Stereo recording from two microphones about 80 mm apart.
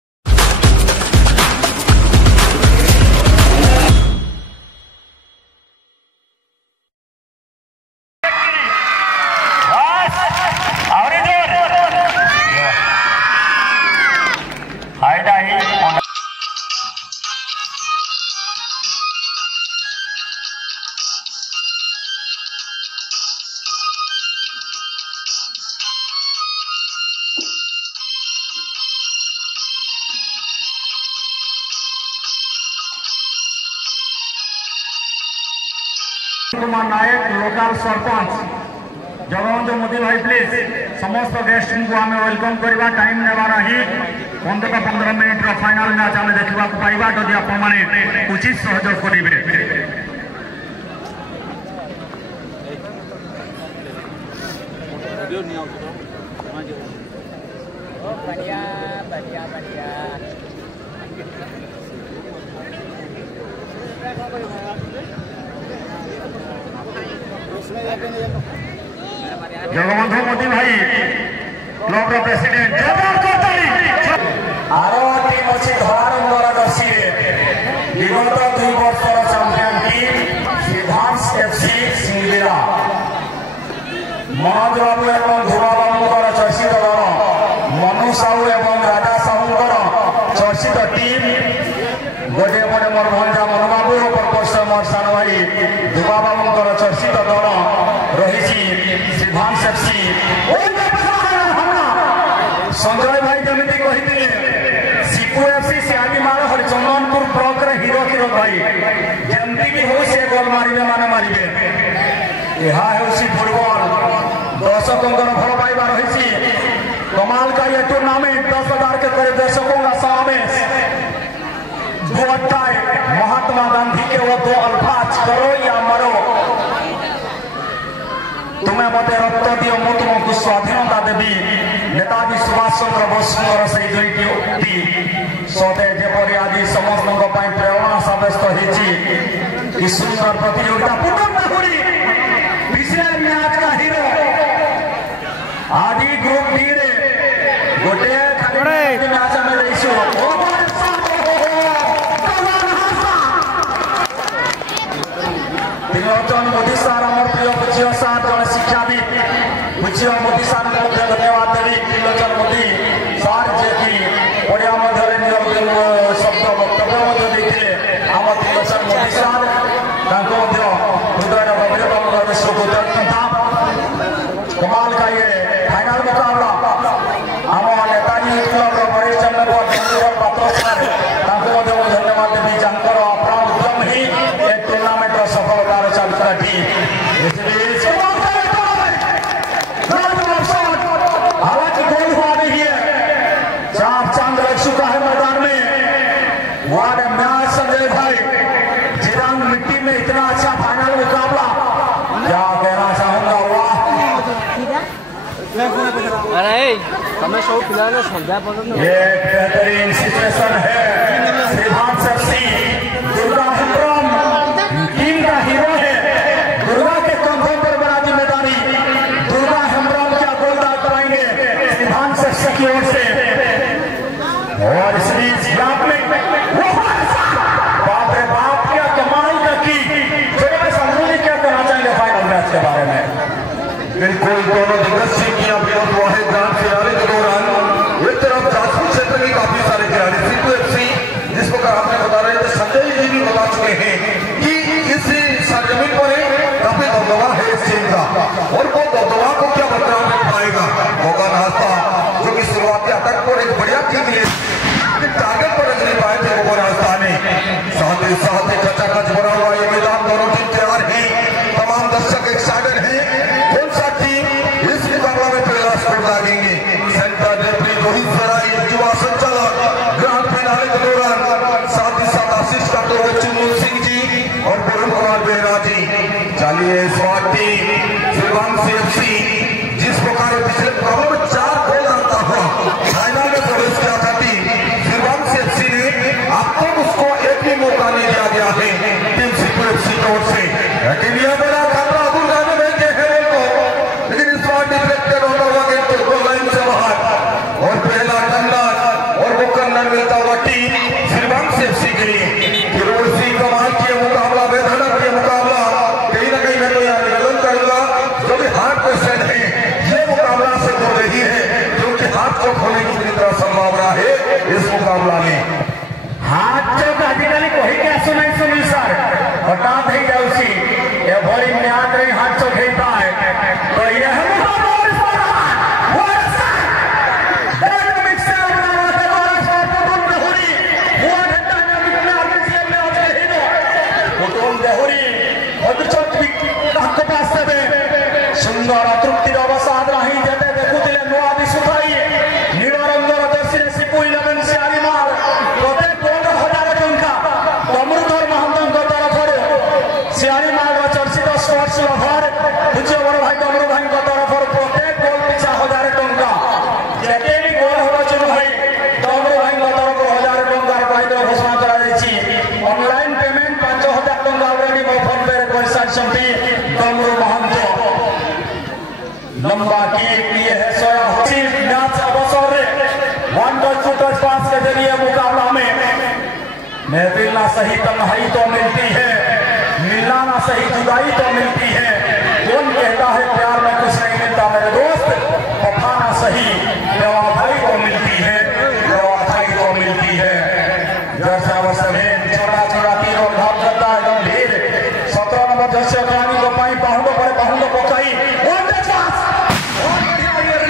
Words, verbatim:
Kumar Nayak local sarpanch Jagwant Modi भाई please समस्त guest को आम वेलकम करवा टाइम नेबार ही पंद्रह पंद्रह मिनिट फाइनल मैच आम देखा पाइबा जदि आपने उचित सहयोग करेंगे। बढ़िया बढ़िया बढ़िया जगबंधु मोदी भाई क्लब प्रेसिडेंट आरो टीम अच्छी धार दर्शी विगत दुई वर्ष चैंपियन टीम सिद्धांत एफसी सिंगला मनोज बाबू एवं ध्रुवा बाबूर चर्चित दल मनु साहू एवं राजा साहूर चर्चित टीम गोटे पटे मोर भंजा मनु बाबू परपोस्ट मोर सान भाई ध्रुवा बाबूर चर्चित दल रही सिद्धांत एफसी संजय भाई जमी कही सिपु एफसी सियालीमाल हरिचंदनपुर ब्लॉक रे हीरो हीरो भाई जमती भी हो से गोल मारिबे माने मारिबे यहा हेउसी फुटबॉल दर्शकों भल पाइबा रही कमाल का यह टूर्नामेंट दस हजार के करीब दर्शकों का समावेश दो अट्ठाई महात्मा गांधी के वो दो अल्फाज करो या मरो तुम्हें मत रक्त दियो मु तुमको स्वाधीनता देवी नेताजी सुभाष चंद्र बोसर से दुईटी सते जेपरी आज समस्त प्रेरणा सब्यस्त होती सुंदर प्रतियोगिता पिछले मैच का हीरो आज ग्रुप डी रे गोटे मैच में तीन मोदी सार आम प्रिय पूज्य सार जन शिक्षाविद पूज्य मोदी सार धन्यवाद देवी त्रिलोचन मोदी सार जे कि ओडिया मध्य शब्द वक्तव्य देते आम त्रिलोचन मोदी सार हृदय गंभीर कृतज्ञता कमाल का ये फाइनल मुकाबला आम नेताजी क्लब वरिष्ठ मेंबर पात्र सार धन्यवाद देवी जहाँ अपना उद्यम ही एक टूर्नामेंट सफलतार चलता हालांकि गोल हुआ नहीं है चार चांद लग चुका है मैदान में वार्ड मैच संजय भाई जिरंग मिट्टी में इतना अच्छा फाइनल मुकाबला क्या कहना चाहूंगा वाह अरे हमें शो पिलाना संध्या पसंद है। ये बेहतरीन सिचुएशन है। श्रीमान शक्ति दुर्गा हिंद्रम टीम का हीरो है। दुर्गा के कंधों पर बड़ा जिम्मेदारी। दुर्गा हिंद्रम क्या गोलदार कराएंगे श्रीमान शक्ति की ओर से। और इस बात में बाप रे बाप क्या कमाल का की। क्या कहना चाहेंगे फाइनल मैच के बारे में? बिल्कुल दोनों दिग्गज किया वाहिद जान खिलाड़ी के दौरान एक तरफ जाजपुर क्षेत्र के काफी सारे खिलाड़ी सीटू एफसी जिस प्रकार आपने बता रहे थे संजय जी भी बता चुके हैं कि इस सरजमीन पर काफी दबदबा है इस टीम का और वो दबदबा को क्या बरकरार रख पाएगा। मौका नाश्ता जो कि शुरुआती अटक पर एक बढ़िया टीम लिए टारगेट पर रख नहीं पाए थे मौका नाश्ता ने। साथ ही साथ कचाकच भरा हुआ ये मैदान दोनों टीम तैयार है। तमाम दर्शक एक्साइटेड है। कौन सा टीम इस मुकाबला में पहला स्कोर दागेंगे? सेंटर रेफरी रोहित सराई युवा संचालक ग्रांड फिनाले के दौरान साथ ही साथ असिस्ट करते हुए चिन्मय सिंह जी और वरुण कुमार बेहरा जी। चलिए स्वाद टीम शिवांशी एफसी जिस प्रकार पिछले मुकाबले में चार गोल डालता हुआ फाइनल में प्रवेश किया था टीम शिवांशी एफसी ने अब तक उसको एक भी मौका नहीं दिया गया है टीम सीटू एफसी की ओर से। इंडिया बड़ा खतरा दुर्गा ने भेजे है को लेकिन इस बार डिफेक्टेड होता हुआ गेंद तो लाइन से बाहर और पहला टंडर और वो कर्नर मिलता हुआ टीम शिवांशी एफसी के लिए। फिरोजी कमाल किया मुकाबला बेधड़क किया मुकाबला कहीं ना कहीं मैं तो यहाँ निवेदन करूंगा जो भी हार्ट पेशेंट है ये मुकाबला से हो रही है क्योंकि हाथ चौक होने की पूरी तरह संभावना है इस मुकाबला में। हाथ चौक आजिकल कही क्या सुनाई सुनी सर बता दे जाऊसी ये भरी में याद रही हाथ चौक खेलता है तो यह मुकाबला सुंदर तृप्तिर अवसाद रही जते देखुले नुआ दिशुथाई नीलरंजन दर्शन सिपु इलेवन सियारीमार प्रत्येक गोल हजार टंका अमृतधर महंत तरफ सियारीमार चर्चित स्पोर्ट्स लभर पूज्य बड़ भाई अमृत भाई तरफ प्रत्येक गोल पिछा हजार टंका जते भी गोल हो चुन भाई अमृत भाई तरफ हजार टंकार पाइद घोषणा करा ऑनलाइन पेमेंट पांच हजार टंका ऑलरेडी मो फोन पे पैसा छंती अमृत महंत लंबा किक लिए है सोया मैच अवसर वन टच टू टच पास के जरिए मुकाबला में महफिल ना सही तन्हाई तो मिलती है मिलना ना सही जुदाई तो मिलती है। कौन कहता है प्यार में कुछ नहीं मिलता मेरे दोस्त वफा ना सही बेवफाई तो मिलती है बेवफाई तो मिलती है। जैसा अवसर है छोटा छोटा तीनों भाव करता है गंभीर सत्रह नंबर जैसे रानी को पाई पाहुंडो पर पाहुंडो पकाई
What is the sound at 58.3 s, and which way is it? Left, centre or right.
Speech, left.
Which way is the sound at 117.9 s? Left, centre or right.
Left.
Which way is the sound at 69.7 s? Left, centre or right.
Centre.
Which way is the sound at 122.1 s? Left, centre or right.
Left.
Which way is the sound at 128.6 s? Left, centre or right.
Left.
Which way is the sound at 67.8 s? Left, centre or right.
Right.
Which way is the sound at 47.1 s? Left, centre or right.
Centre.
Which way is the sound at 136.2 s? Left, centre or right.
Left.